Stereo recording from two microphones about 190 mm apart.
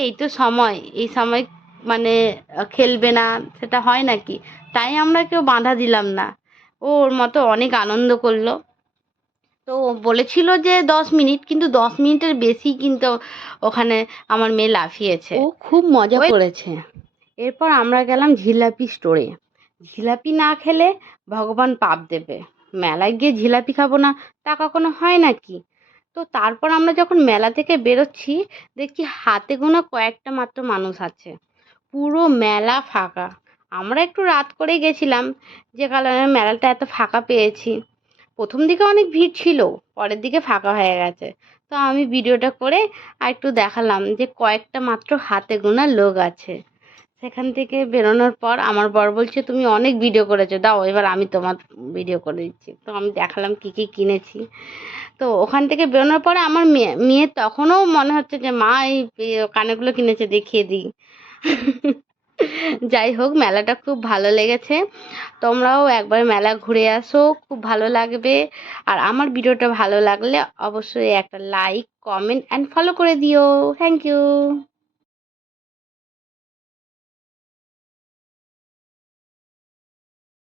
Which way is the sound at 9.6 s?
10° right (ahead or behind).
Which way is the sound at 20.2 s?
10° right (ahead or behind).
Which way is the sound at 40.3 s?
5° right (ahead or behind).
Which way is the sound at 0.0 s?
Centre (ahead or behind).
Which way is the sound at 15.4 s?
35° right (ahead or behind).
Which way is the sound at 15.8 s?
25° right (ahead or behind).